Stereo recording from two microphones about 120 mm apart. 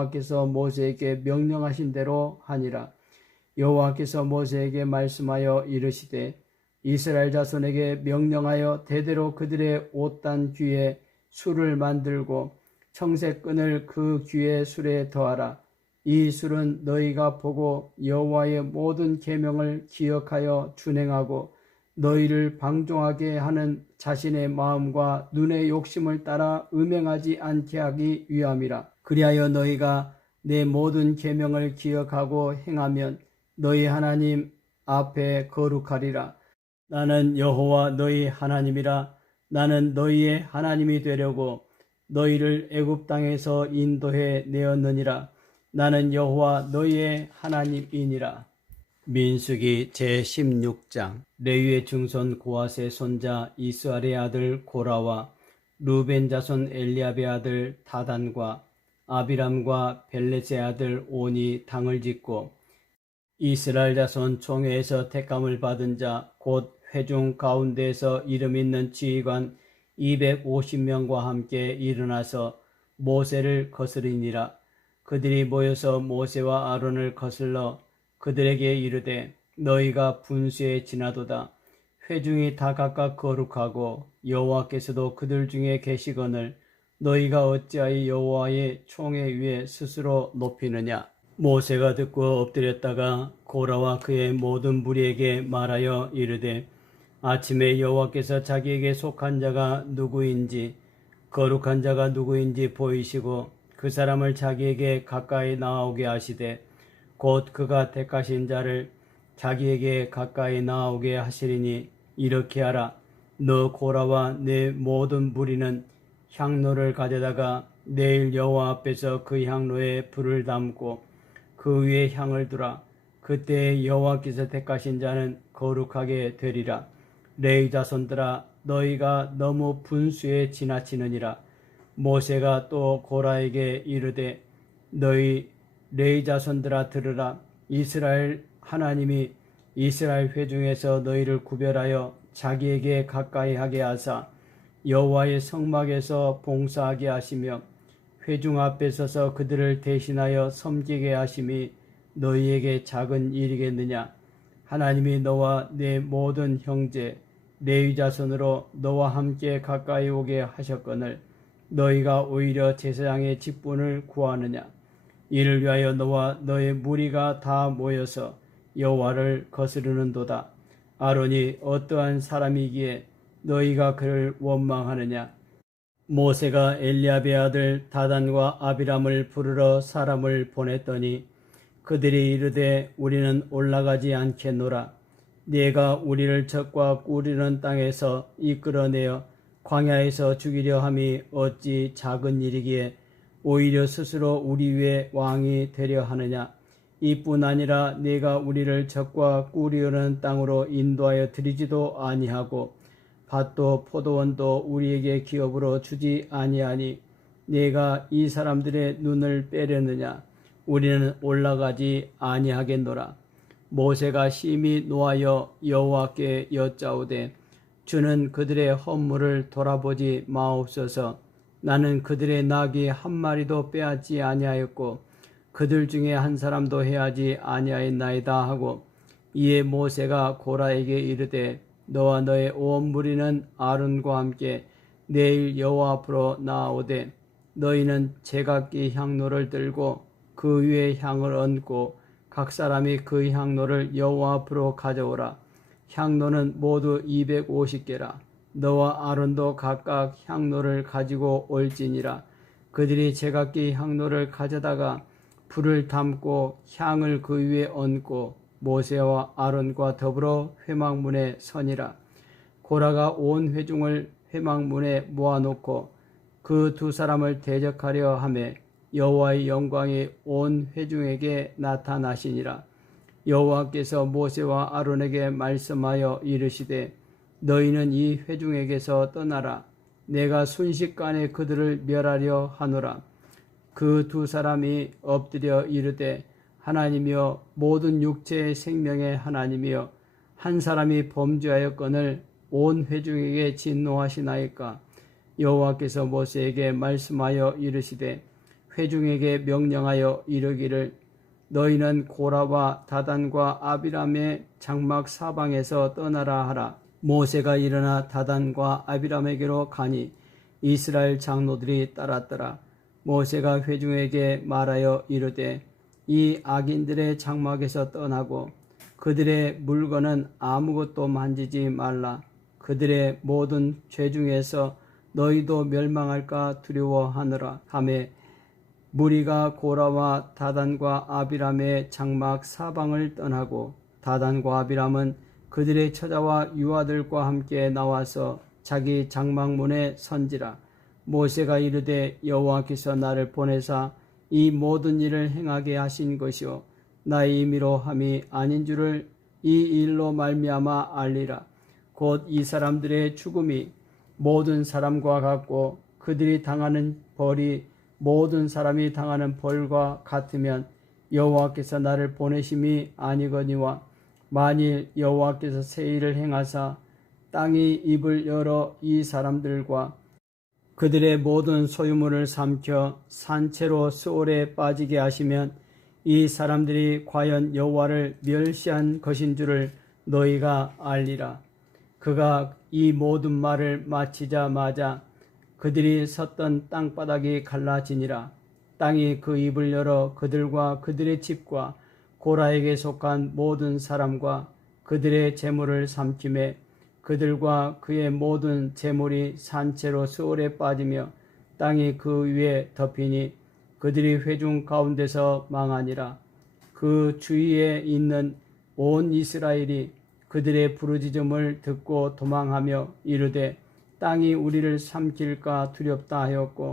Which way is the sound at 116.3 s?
10° right (ahead or behind).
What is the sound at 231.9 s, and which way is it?
Speech, 15° right (ahead or behind).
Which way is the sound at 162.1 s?
15° right (ahead or behind).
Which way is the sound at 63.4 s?
15° right (ahead or behind).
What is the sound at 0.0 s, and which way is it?
Speech, 20° right (ahead or behind).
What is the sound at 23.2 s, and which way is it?
Speech, 20° right (ahead or behind).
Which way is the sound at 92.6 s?
10° right (ahead or behind).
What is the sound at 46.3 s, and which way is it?
Speech, 20° right (ahead or behind).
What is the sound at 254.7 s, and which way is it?
Speech, 20° right (ahead or behind).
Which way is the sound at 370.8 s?
20° right (ahead or behind).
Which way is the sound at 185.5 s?
20° right (ahead or behind).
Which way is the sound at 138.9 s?
15° right (ahead or behind).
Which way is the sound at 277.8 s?
20° right (ahead or behind).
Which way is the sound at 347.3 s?
25° right (ahead or behind).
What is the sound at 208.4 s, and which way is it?
Speech, 20° right (ahead or behind).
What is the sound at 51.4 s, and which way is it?
Speech, 15° right (ahead or behind).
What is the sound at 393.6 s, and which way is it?
Speech, 15° right (ahead or behind).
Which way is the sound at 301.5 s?
20° right (ahead or behind).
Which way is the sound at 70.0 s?
15° right (ahead or behind).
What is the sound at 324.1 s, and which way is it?
A man's voice, 25° right (ahead or behind).